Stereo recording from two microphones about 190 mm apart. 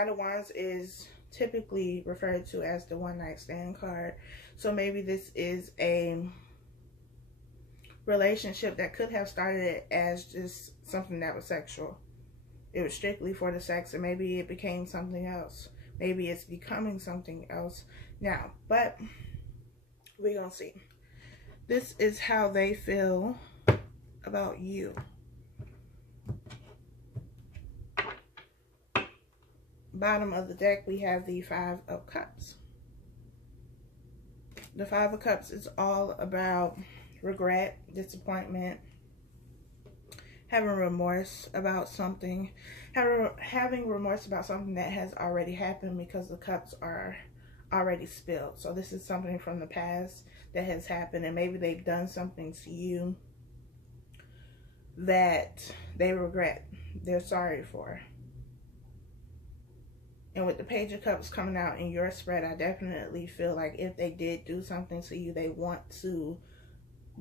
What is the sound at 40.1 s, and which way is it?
Speech, 60° left (ahead or behind).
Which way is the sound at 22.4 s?
60° left (ahead or behind).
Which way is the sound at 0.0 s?
55° left (ahead or behind).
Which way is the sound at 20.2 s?
55° left (ahead or behind).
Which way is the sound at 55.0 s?
60° left (ahead or behind).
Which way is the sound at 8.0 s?
55° left (ahead or behind).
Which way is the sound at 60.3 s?
60° left (ahead or behind).